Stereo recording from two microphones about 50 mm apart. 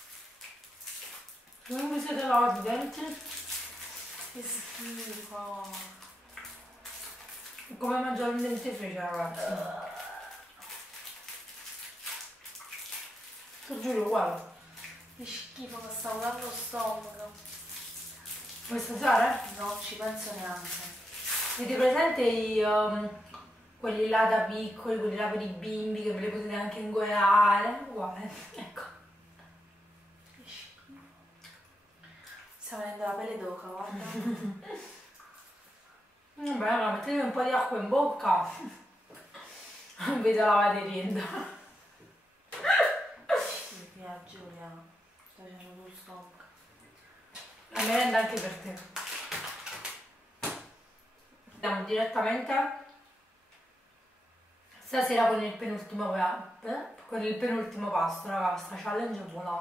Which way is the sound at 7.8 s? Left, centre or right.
Centre.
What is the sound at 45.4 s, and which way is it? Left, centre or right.
Speech, right.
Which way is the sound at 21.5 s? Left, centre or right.
Centre.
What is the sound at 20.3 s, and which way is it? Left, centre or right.
Speech, centre.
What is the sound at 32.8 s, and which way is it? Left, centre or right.
A woman's voice, right.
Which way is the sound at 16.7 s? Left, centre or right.
Right.